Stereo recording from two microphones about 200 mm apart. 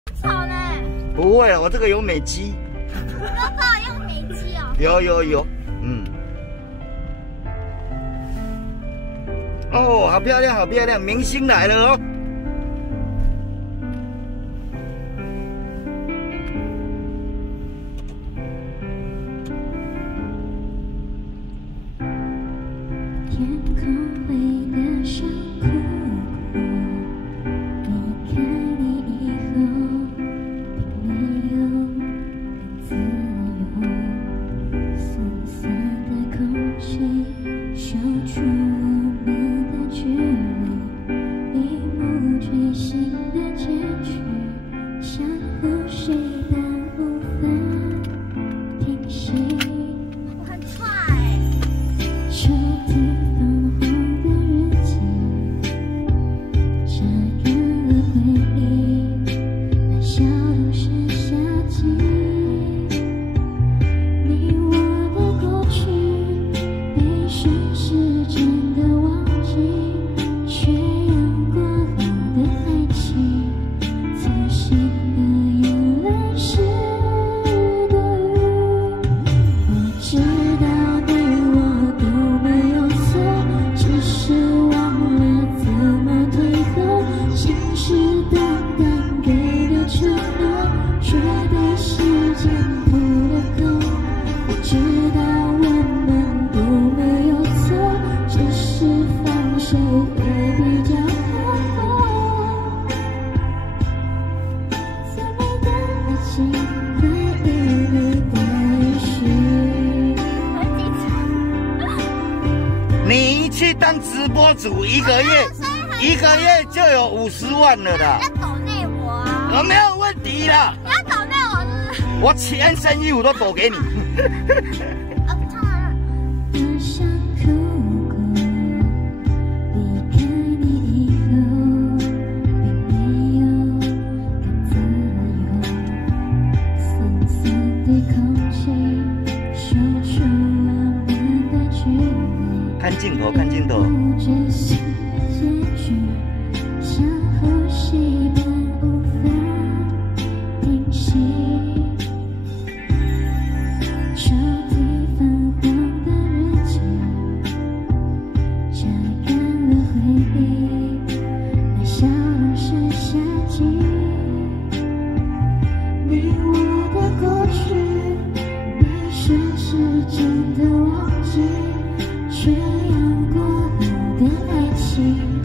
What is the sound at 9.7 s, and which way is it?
Speech, 55° left (ahead or behind).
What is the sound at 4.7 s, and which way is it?
Speech, 55° left (ahead or behind).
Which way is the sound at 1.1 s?
60° left (ahead or behind).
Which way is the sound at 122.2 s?
55° left (ahead or behind).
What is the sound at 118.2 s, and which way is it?
Music, centre (ahead or behind).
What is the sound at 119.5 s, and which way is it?
Speech, 55° left (ahead or behind).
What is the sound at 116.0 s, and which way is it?
Speech, 55° left (ahead or behind).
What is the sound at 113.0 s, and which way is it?
Music, 55° left (ahead or behind).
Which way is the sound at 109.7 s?
20° right (ahead or behind).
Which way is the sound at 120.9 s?
Centre (ahead or behind).